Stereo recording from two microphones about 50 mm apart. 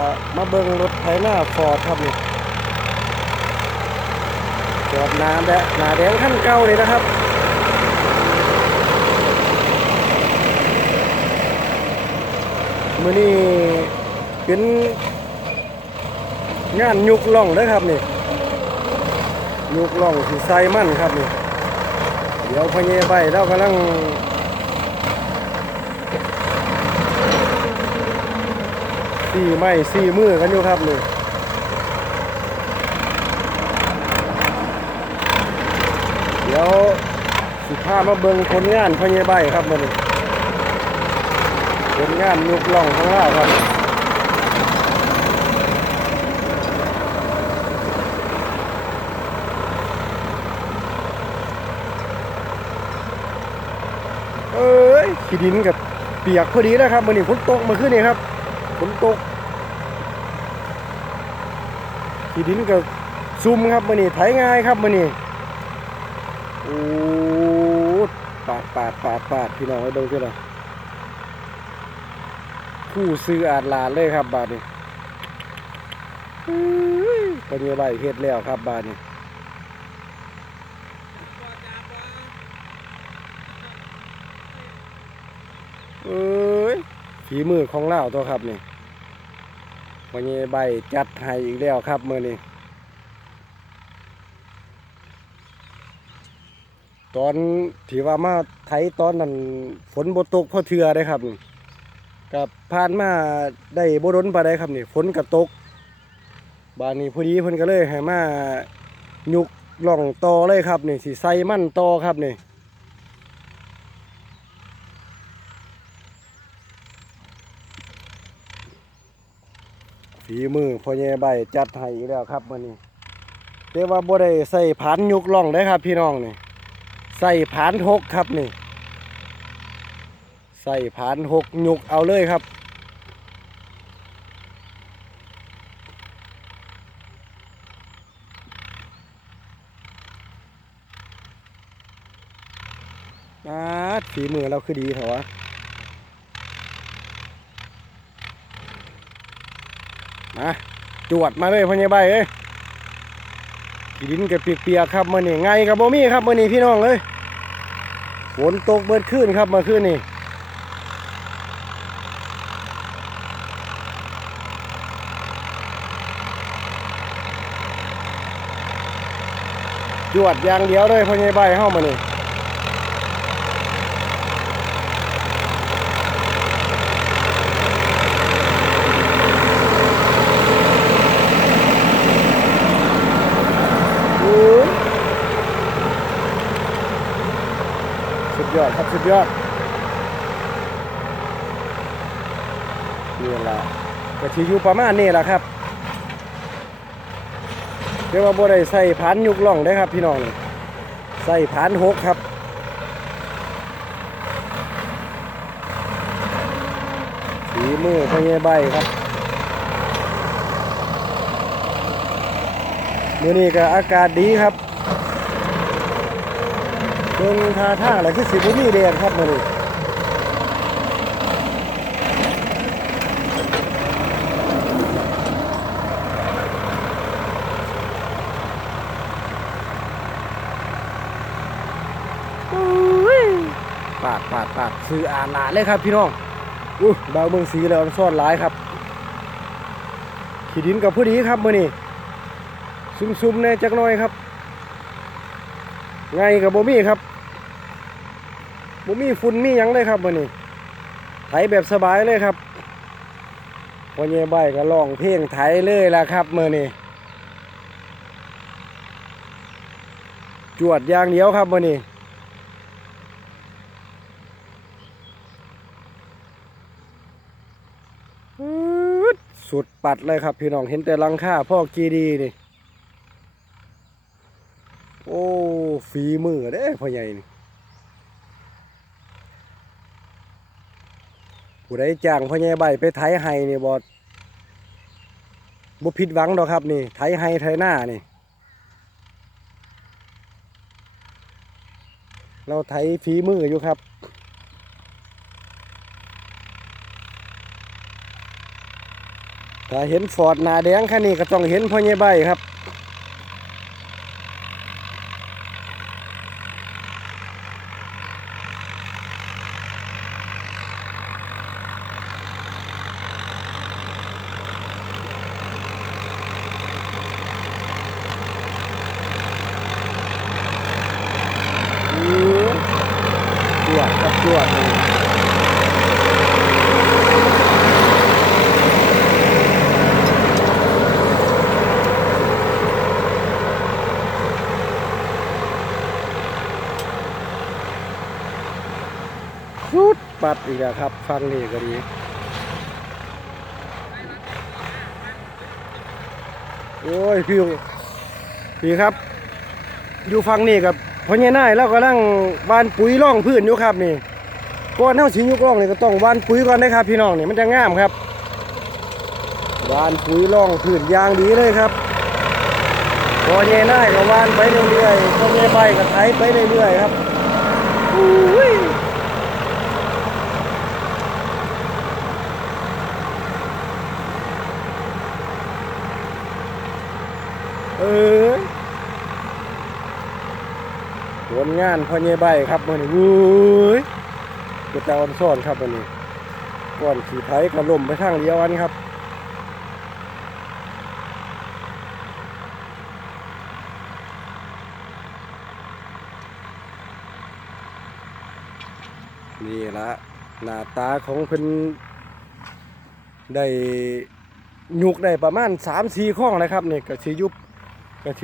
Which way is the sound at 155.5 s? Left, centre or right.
Right.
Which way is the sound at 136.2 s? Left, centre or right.
Left.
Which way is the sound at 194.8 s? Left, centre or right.
Right.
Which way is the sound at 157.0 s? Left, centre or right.
Left.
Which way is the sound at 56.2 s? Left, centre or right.
Centre.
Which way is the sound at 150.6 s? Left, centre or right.
Centre.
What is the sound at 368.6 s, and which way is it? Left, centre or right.
Vehicle, centre.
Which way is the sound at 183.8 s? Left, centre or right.
Right.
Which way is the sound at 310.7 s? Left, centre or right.
Left.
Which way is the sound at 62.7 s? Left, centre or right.
Right.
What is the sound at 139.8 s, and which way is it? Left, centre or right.
Vehicle, left.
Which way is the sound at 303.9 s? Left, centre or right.
Centre.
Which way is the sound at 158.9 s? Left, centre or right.
Right.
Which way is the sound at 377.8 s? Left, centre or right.
Right.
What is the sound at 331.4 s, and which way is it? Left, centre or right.
Vehicle, left.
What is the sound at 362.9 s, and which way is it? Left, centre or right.
Vehicle, centre.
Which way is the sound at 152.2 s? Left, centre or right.
Centre.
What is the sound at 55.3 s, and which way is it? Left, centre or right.
Speech, right.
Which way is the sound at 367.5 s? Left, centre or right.
Right.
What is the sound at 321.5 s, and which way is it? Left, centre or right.
Vehicle, centre.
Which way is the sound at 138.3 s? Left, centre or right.
Left.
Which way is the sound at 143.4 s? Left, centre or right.
Right.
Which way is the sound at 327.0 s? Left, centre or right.
Left.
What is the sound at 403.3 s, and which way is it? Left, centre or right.
Speech, right.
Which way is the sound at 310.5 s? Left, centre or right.
Centre.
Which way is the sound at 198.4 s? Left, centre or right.
Right.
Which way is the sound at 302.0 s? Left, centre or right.
Right.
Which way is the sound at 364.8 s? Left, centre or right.
Right.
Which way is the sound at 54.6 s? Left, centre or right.
Right.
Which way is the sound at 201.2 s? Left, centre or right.
Right.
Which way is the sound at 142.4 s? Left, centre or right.
Left.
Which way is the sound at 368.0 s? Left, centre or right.
Right.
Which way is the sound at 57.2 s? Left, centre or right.
Centre.